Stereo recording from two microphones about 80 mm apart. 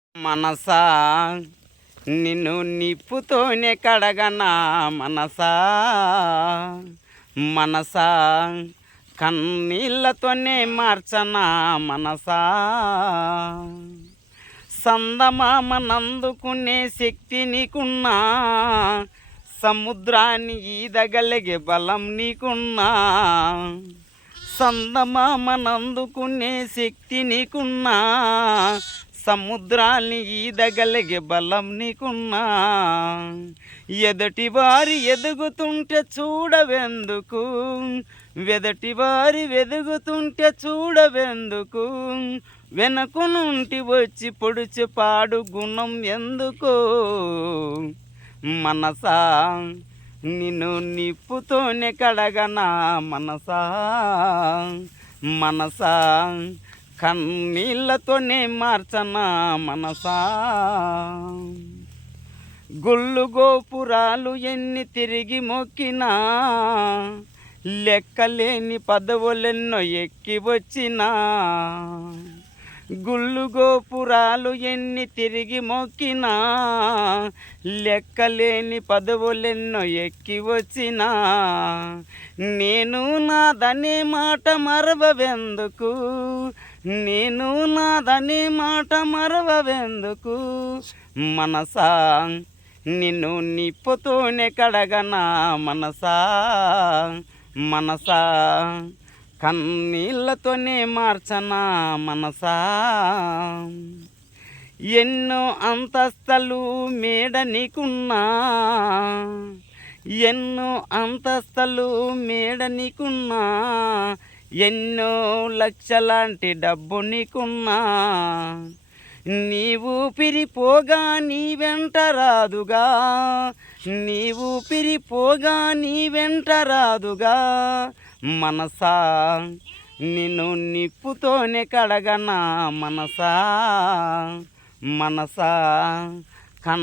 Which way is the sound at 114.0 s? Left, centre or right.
Left.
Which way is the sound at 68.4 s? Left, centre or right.
Left.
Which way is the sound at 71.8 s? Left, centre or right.
Centre.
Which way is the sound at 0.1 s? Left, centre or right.
Centre.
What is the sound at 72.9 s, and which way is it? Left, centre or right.
Speech, left.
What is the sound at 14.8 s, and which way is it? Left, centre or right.
Speech, centre.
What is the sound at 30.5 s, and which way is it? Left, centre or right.
Speech, left.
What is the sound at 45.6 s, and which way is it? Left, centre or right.
Speech, left.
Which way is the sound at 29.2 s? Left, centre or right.
Centre.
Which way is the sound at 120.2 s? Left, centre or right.
Left.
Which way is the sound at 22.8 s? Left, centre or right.
Centre.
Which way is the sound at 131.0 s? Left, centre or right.
Left.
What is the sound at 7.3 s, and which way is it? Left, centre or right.
Speech, centre.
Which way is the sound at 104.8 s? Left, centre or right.
Left.